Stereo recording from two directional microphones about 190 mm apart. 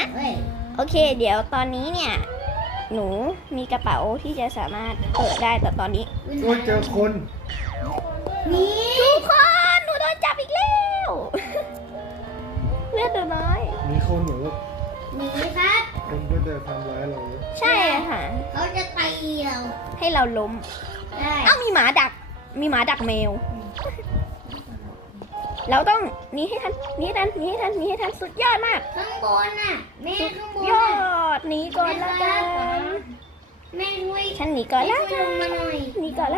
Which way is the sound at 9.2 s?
10° left (ahead or behind).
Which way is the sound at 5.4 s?
Centre (ahead or behind).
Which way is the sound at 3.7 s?
Centre (ahead or behind).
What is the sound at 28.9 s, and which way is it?
A woman's voice, 45° right (ahead or behind).